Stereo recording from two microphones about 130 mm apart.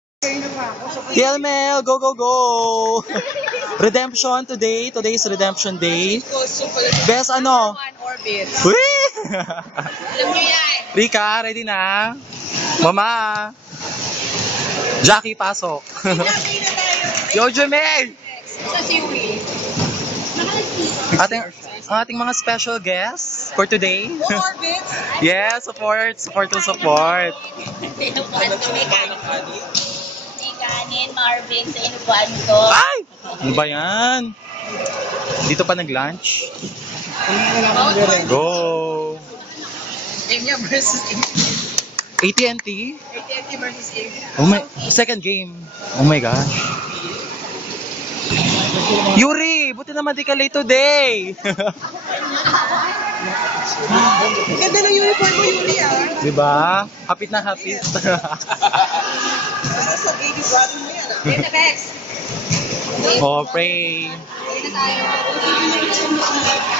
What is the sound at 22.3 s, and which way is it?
Speech, centre (ahead or behind).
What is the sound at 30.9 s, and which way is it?
Music, 40° left (ahead or behind).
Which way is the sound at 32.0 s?
30° left (ahead or behind).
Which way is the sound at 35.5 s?
20° left (ahead or behind).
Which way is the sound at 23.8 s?
15° left (ahead or behind).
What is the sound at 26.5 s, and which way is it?
Speech, 25° left (ahead or behind).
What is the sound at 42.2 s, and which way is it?
Speech, centre (ahead or behind).